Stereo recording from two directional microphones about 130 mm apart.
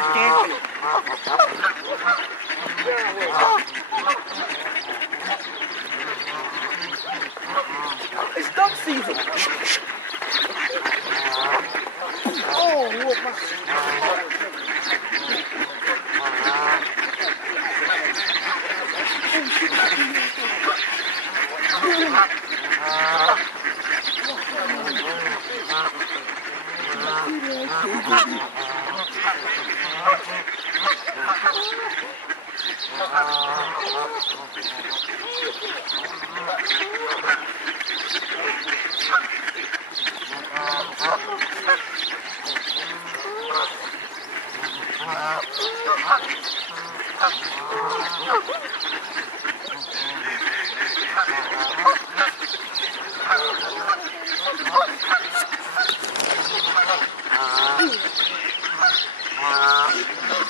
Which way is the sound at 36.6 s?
10° right (ahead or behind).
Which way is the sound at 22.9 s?
10° right (ahead or behind).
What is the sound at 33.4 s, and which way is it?
Goose, 10° right (ahead or behind).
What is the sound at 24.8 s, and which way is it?
Duck, 10° right (ahead or behind).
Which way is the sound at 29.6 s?
15° right (ahead or behind).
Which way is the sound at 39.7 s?
10° right (ahead or behind).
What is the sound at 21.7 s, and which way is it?
Duck, 15° right (ahead or behind).